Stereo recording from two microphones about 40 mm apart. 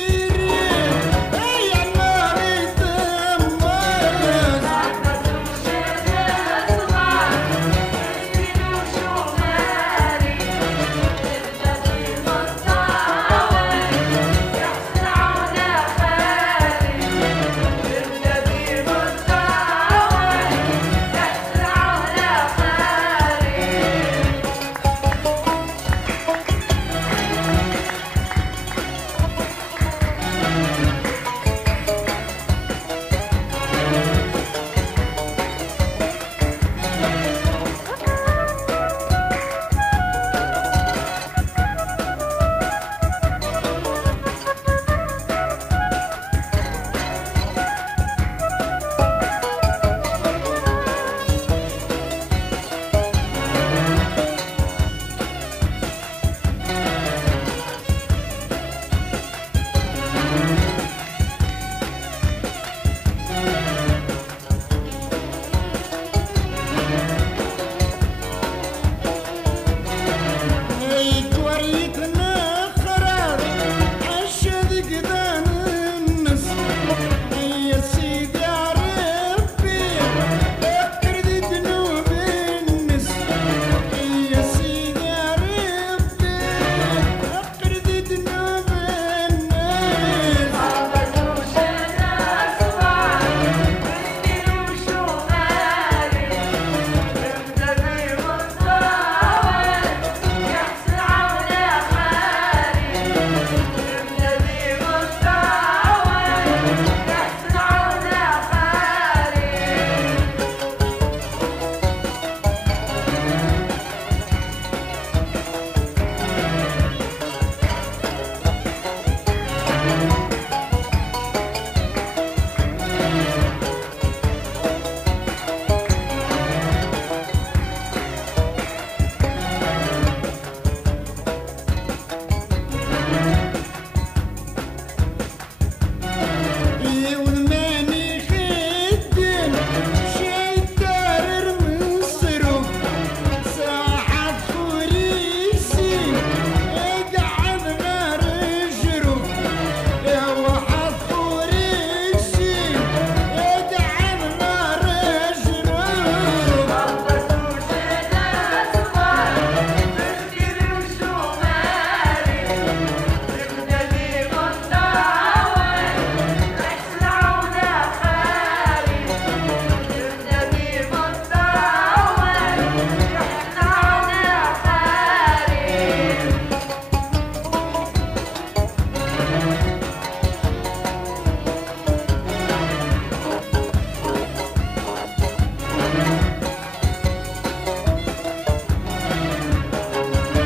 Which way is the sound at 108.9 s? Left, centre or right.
Left.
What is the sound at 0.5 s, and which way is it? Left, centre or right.
Music, left.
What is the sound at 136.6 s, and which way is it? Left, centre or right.
Music, left.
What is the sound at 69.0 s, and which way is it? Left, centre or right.
Music, left.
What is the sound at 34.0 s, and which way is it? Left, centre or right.
Music, left.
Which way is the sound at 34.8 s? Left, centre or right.
Left.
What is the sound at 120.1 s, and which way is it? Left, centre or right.
Music, left.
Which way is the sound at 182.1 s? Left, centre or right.
Centre.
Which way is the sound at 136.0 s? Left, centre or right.
Left.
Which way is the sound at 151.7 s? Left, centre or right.
Left.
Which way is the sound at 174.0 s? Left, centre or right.
Left.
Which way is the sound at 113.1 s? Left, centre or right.
Left.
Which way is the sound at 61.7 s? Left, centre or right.
Left.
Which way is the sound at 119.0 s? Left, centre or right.
Centre.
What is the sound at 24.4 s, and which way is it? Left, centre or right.
Music, left.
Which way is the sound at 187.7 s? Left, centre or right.
Left.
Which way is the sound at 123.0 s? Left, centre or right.
Left.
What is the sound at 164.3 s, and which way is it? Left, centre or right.
Music, left.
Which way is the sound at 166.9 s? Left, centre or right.
Left.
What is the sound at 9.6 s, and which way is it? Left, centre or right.
Music, left.